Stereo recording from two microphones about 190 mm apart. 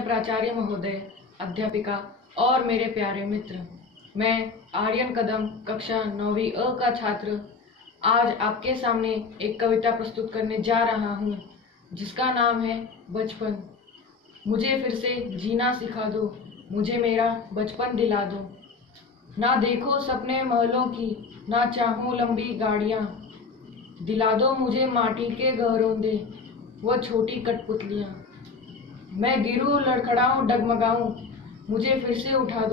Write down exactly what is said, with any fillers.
प्राचार्य महोदय, अध्यापिका और मेरे प्यारे मित्र, मैं आर्यन कदम कक्षा नौवीं अ का छात्र आज आपके सामने एक कविता प्रस्तुत करने जा रहा हूँ जिसका नाम है बचपन। मुझे फिर से जीना सिखा दो, मुझे मेरा बचपन दिला दो। ना देखो सपने महलों की, ना चाहूँ लंबी गाड़ियाँ, दिला दो मुझे माटी के घरौंदे वो छोटी कठपुतलियाँ। मैं गिरूँ, लड़खड़ाऊँ, डगमगाऊँ, मुझे फिर से उठा दो।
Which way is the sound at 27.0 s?
30° right (ahead or behind).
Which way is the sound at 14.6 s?
25° right (ahead or behind).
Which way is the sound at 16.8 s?
30° right (ahead or behind).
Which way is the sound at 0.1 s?
30° right (ahead or behind).